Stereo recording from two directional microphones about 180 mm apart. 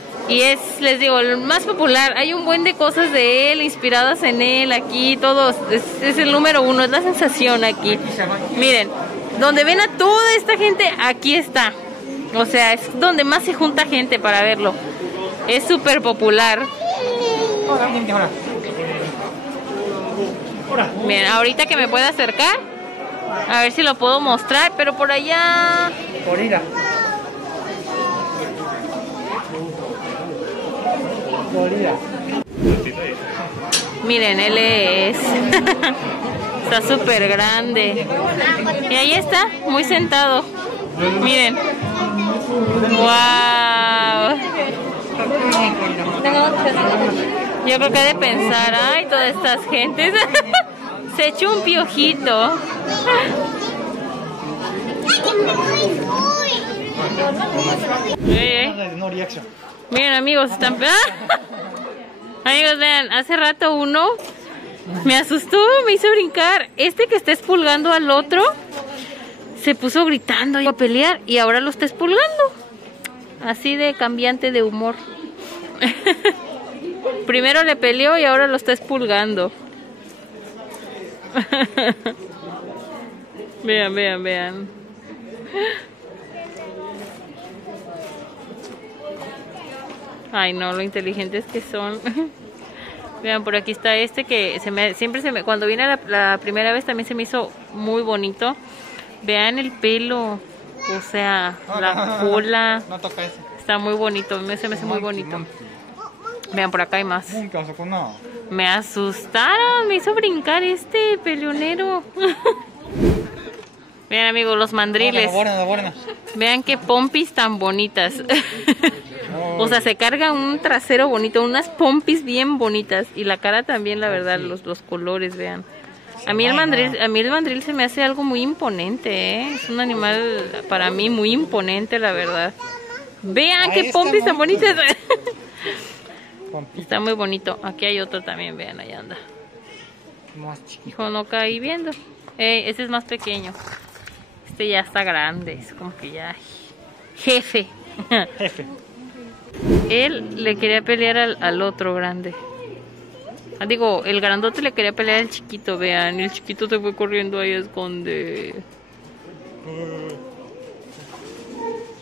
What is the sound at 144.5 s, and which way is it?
A woman's voice, 10° right (ahead or behind).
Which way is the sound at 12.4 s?
15° right (ahead or behind).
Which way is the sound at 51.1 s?
10° left (ahead or behind).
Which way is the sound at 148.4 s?
45° right (ahead or behind).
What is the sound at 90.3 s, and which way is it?
Speech, 5° right (ahead or behind).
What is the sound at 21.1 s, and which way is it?
Speech, centre (ahead or behind).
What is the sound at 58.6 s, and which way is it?
Speech, 45° right (ahead or behind).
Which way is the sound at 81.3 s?
5° right (ahead or behind).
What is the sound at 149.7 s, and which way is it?
Speech, centre (ahead or behind).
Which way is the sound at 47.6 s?
10° left (ahead or behind).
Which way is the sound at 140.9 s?
10° right (ahead or behind).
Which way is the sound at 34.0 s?
Centre (ahead or behind).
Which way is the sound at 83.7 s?
Centre (ahead or behind).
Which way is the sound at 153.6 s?
5° right (ahead or behind).